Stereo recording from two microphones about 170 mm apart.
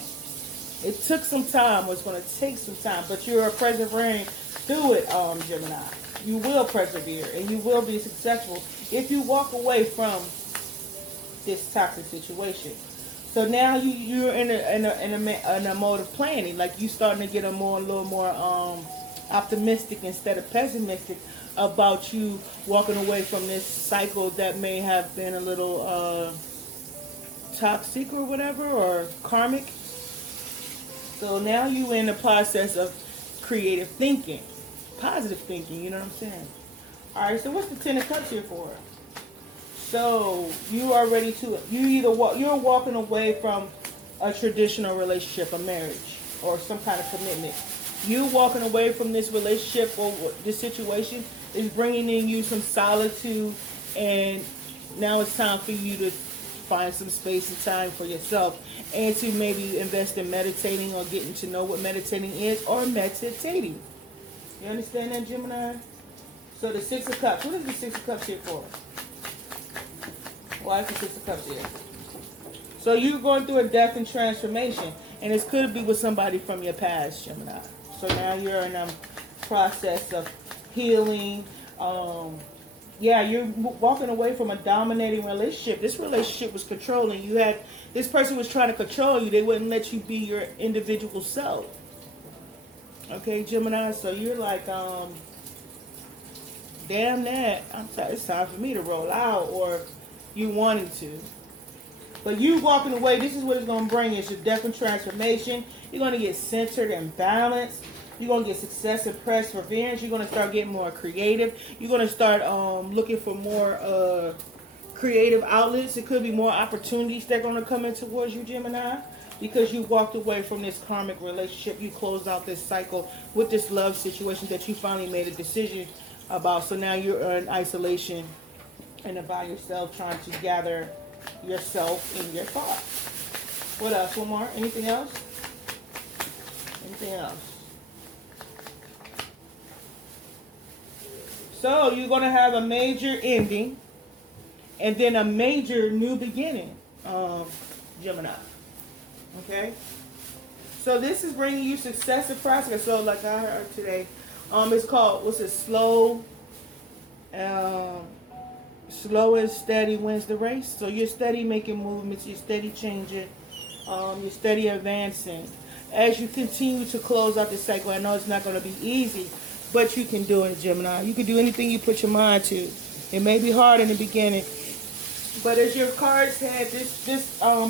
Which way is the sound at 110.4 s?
35° right (ahead or behind).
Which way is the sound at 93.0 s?
40° right (ahead or behind).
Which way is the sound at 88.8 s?
35° right (ahead or behind).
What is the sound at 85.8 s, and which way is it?
Speech, 35° right (ahead or behind).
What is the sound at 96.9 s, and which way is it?
Speech, 35° right (ahead or behind).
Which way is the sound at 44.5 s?
35° right (ahead or behind).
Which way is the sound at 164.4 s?
35° right (ahead or behind).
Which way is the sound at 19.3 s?
35° right (ahead or behind).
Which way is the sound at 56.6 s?
40° right (ahead or behind).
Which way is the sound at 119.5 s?
30° right (ahead or behind).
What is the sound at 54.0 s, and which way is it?
Speech, 35° right (ahead or behind).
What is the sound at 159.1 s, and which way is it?
Speech, 35° right (ahead or behind).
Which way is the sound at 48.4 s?
35° right (ahead or behind).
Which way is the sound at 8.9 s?
30° right (ahead or behind).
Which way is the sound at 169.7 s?
55° right (ahead or behind).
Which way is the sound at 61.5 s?
40° right (ahead or behind).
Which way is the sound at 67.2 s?
30° right (ahead or behind).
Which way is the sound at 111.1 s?
35° right (ahead or behind).